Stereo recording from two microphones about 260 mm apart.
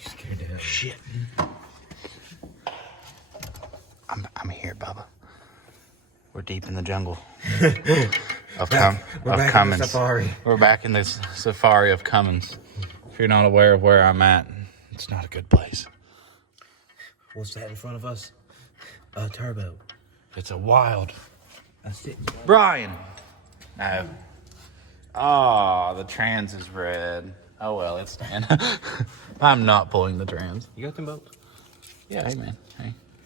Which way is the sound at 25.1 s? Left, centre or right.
Centre.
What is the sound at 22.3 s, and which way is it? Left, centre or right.
Speech, centre.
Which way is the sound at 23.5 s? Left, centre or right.
Centre.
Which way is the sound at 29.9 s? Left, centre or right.
Centre.